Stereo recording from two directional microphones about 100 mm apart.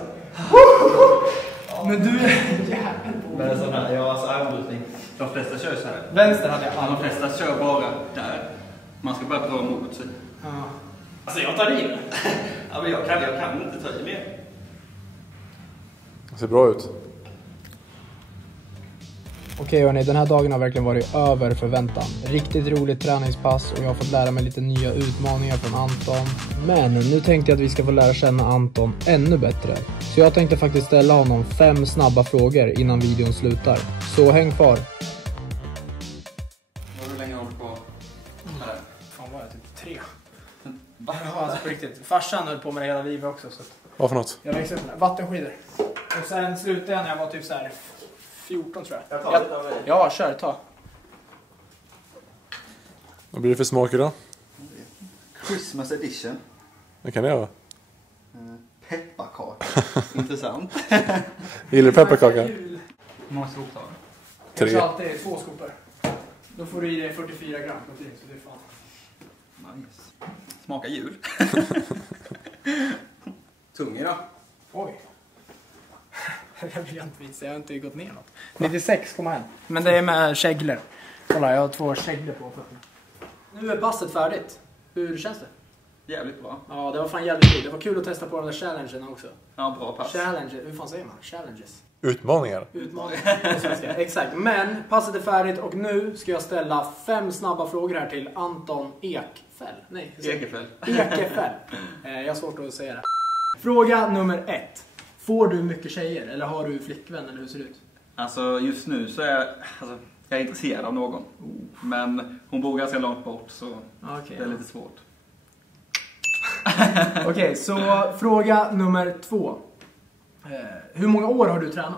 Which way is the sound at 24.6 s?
20° left (ahead or behind).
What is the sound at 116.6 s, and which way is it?
Chuckle, 15° left (ahead or behind).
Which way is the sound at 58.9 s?
5° right (ahead or behind).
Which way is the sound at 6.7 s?
10° left (ahead or behind).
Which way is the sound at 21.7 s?
Centre (ahead or behind).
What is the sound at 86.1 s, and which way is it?
A man's voice, 15° left (ahead or behind).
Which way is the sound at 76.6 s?
Centre (ahead or behind).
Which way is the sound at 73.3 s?
Centre (ahead or behind).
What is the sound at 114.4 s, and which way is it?
Speech, 15° left (ahead or behind).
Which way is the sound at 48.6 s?
Centre (ahead or behind).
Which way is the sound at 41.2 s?
Centre (ahead or behind).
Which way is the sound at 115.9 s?
Centre (ahead or behind).